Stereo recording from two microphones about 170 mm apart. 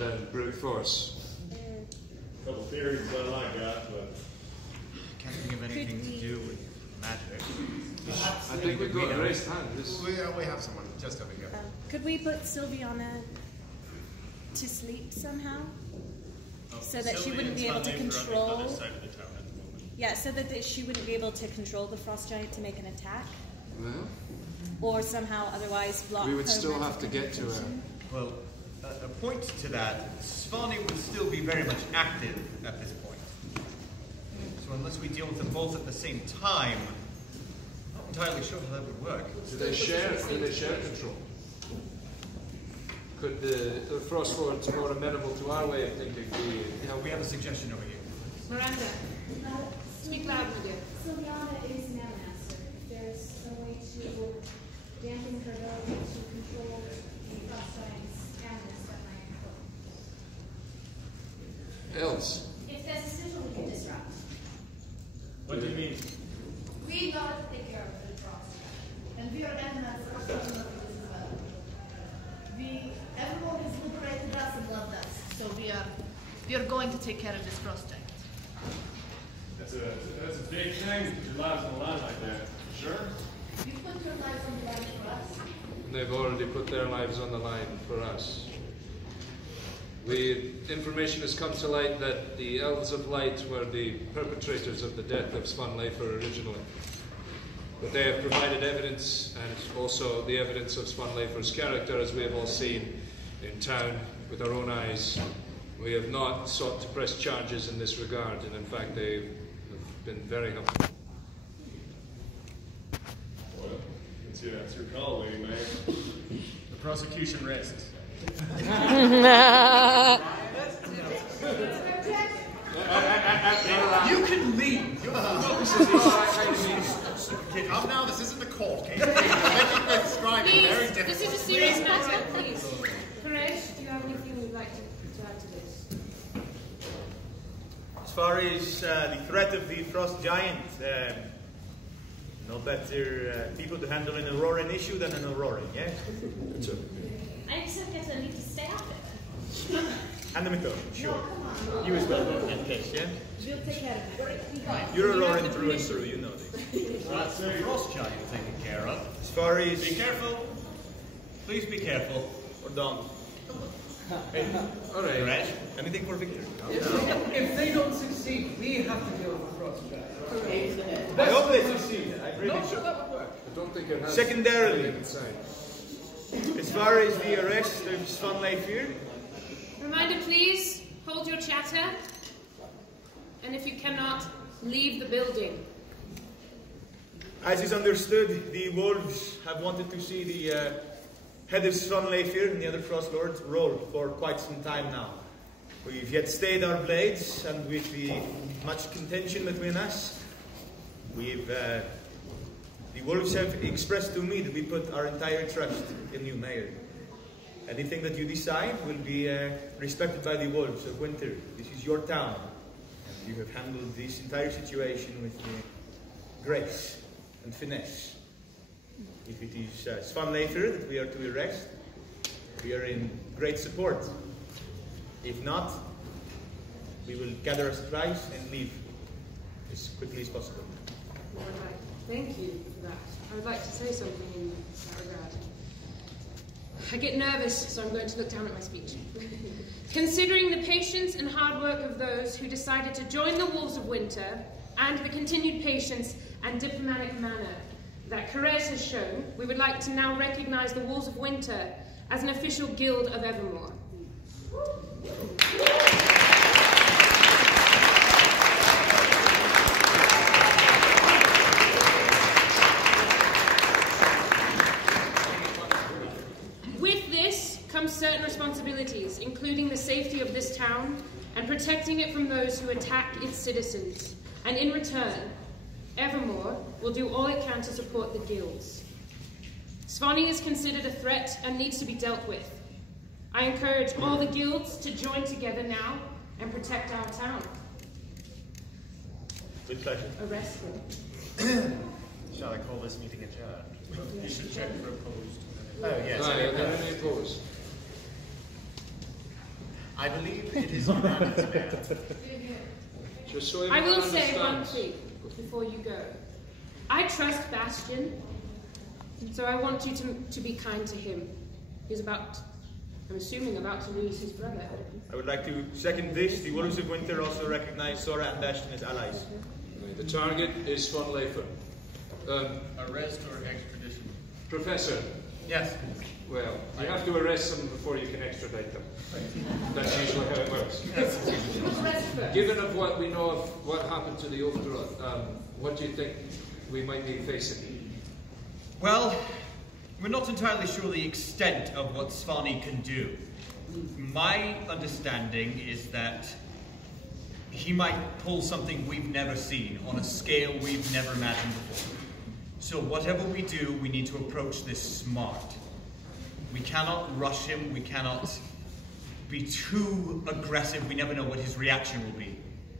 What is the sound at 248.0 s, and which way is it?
A woman's voice, 20° right (ahead or behind).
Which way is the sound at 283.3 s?
20° right (ahead or behind).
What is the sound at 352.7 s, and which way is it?
A man's voice, centre (ahead or behind).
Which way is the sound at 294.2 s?
15° right (ahead or behind).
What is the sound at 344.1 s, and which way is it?
A man's voice, centre (ahead or behind).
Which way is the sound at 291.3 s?
10° right (ahead or behind).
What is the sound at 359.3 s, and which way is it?
A man's voice, centre (ahead or behind).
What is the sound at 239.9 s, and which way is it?
A woman's voice, 25° right (ahead or behind).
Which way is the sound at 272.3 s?
25° right (ahead or behind).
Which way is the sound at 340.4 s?
Centre (ahead or behind).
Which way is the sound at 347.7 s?
Centre (ahead or behind).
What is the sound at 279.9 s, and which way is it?
A woman's voice, 20° right (ahead or behind).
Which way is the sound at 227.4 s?
10° left (ahead or behind).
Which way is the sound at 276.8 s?
20° right (ahead or behind).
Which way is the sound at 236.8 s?
30° right (ahead or behind).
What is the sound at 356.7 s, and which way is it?
A man's voice, centre (ahead or behind).